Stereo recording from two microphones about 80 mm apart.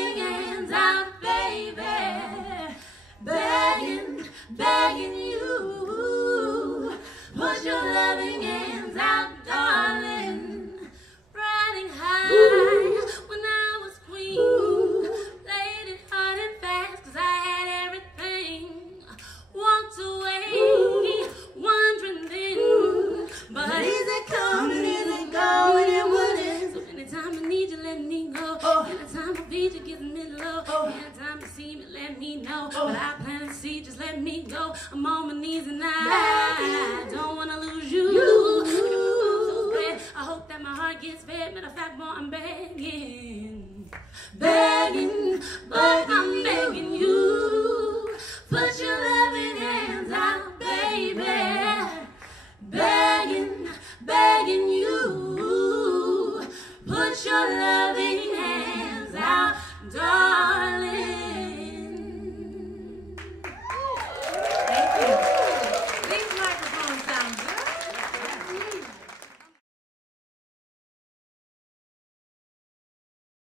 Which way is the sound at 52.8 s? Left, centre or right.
Centre.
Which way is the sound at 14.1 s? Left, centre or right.
Centre.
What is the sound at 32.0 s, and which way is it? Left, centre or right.
A capella, centre.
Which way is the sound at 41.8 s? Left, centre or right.
Centre.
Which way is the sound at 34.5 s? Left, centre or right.
Centre.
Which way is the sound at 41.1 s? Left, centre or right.
Centre.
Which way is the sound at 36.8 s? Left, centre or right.
Centre.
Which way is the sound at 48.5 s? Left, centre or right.
Centre.